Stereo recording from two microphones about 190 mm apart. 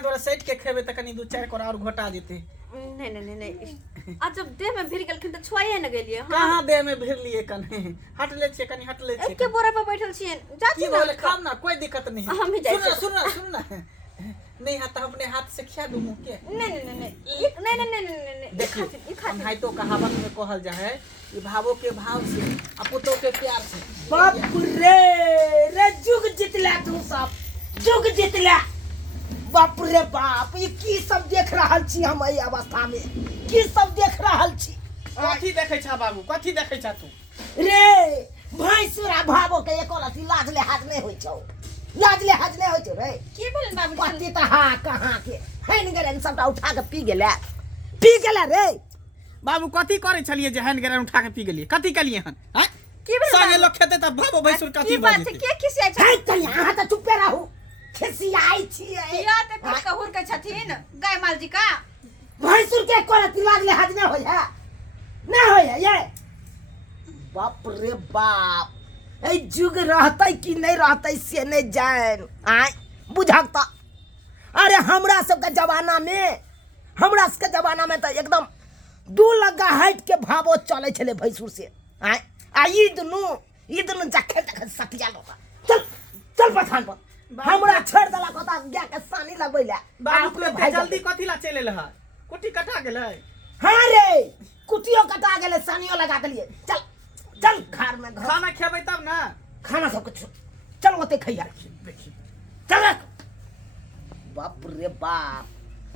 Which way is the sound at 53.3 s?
65° left (ahead or behind).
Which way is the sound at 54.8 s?
5° right (ahead or behind).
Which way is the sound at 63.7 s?
20° right (ahead or behind).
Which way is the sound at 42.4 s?
20° right (ahead or behind).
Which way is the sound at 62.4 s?
20° right (ahead or behind).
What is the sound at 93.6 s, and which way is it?
A woman's voice, 15° right (ahead or behind).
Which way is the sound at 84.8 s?
45° right (ahead or behind).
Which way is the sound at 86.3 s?
15° right (ahead or behind).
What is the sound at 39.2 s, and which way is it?
Speech, 10° left (ahead or behind).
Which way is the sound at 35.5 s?
5° left (ahead or behind).